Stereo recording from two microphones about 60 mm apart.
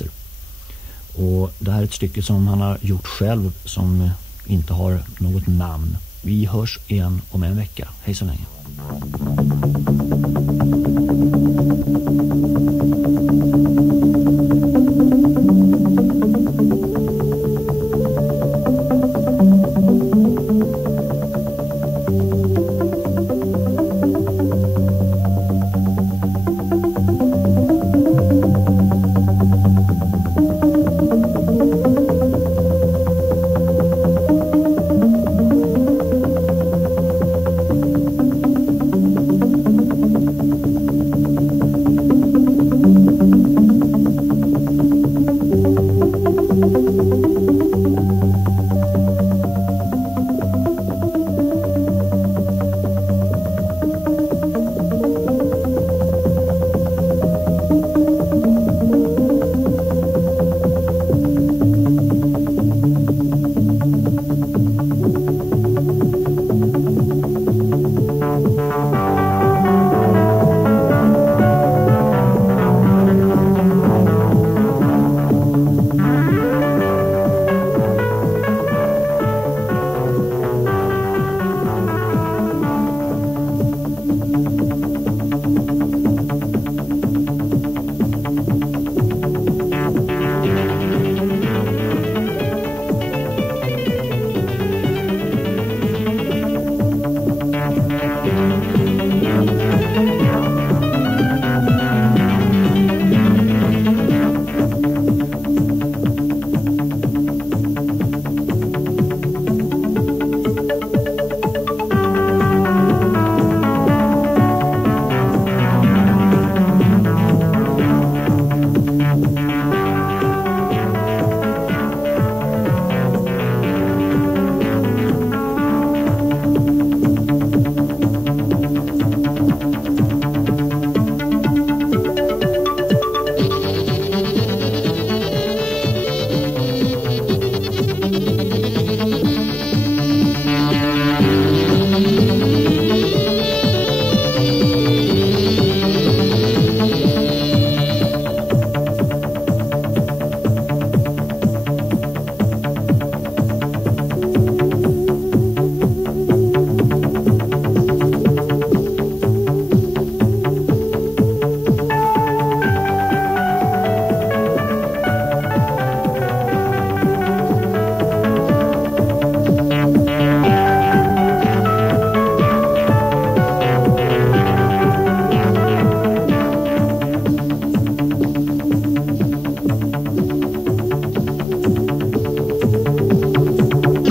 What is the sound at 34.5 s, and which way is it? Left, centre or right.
Music, centre.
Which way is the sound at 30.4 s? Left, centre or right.
Centre.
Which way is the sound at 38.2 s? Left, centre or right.
Left.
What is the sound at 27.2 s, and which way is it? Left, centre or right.
Music, left.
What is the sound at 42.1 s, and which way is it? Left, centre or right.
Music, centre.